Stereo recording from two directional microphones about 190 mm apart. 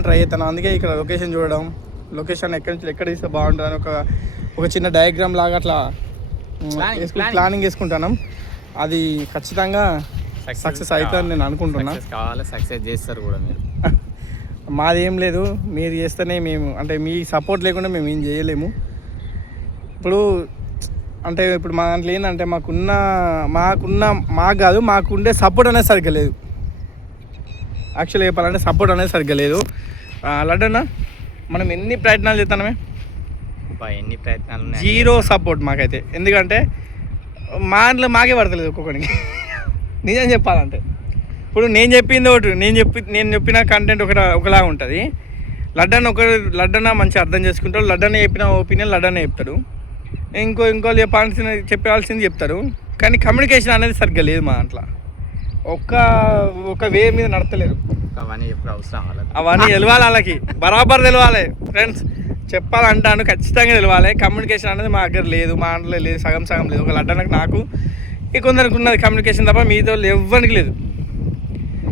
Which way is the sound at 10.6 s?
15° right (ahead or behind).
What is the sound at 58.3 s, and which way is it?
Speech, 20° right (ahead or behind).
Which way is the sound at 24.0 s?
10° right (ahead or behind).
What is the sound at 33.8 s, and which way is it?
Speech, 20° right (ahead or behind).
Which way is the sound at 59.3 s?
10° left (ahead or behind).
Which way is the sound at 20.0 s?
10° right (ahead or behind).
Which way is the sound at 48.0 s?
Centre (ahead or behind).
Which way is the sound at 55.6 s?
Centre (ahead or behind).